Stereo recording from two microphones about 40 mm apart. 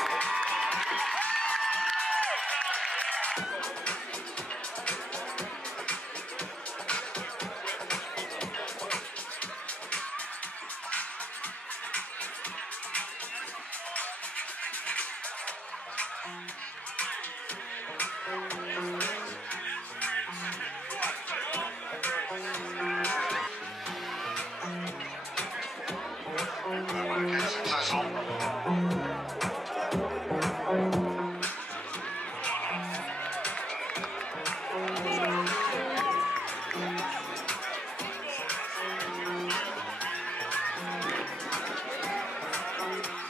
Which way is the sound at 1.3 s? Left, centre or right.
Centre.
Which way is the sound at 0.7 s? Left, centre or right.
Centre.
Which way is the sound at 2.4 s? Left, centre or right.
Left.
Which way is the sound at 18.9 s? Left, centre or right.
Left.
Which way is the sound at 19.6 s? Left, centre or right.
Left.